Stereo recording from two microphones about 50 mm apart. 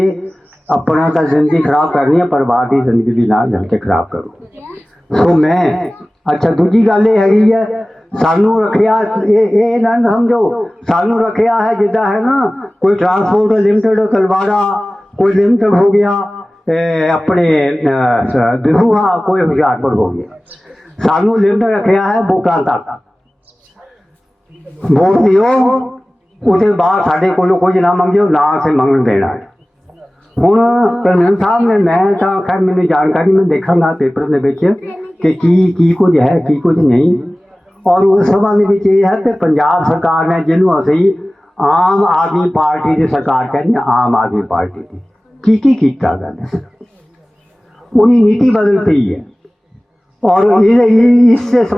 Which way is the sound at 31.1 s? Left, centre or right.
Centre.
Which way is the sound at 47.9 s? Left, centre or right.
Centre.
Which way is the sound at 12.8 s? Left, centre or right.
Centre.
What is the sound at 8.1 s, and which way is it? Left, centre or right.
A man's voice, centre.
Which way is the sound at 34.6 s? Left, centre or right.
Centre.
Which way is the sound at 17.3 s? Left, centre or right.
Centre.